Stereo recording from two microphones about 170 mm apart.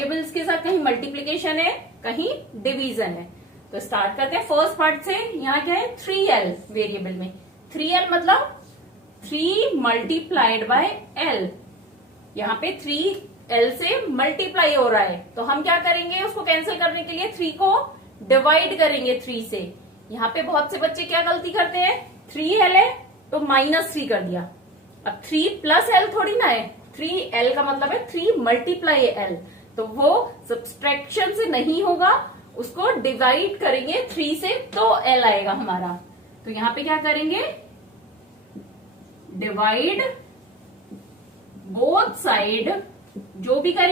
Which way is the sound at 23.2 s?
15° left (ahead or behind).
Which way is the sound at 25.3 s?
15° left (ahead or behind).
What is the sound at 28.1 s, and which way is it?
A woman's voice, 20° left (ahead or behind).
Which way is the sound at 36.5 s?
20° left (ahead or behind).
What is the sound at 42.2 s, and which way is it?
A woman's voice, 15° left (ahead or behind).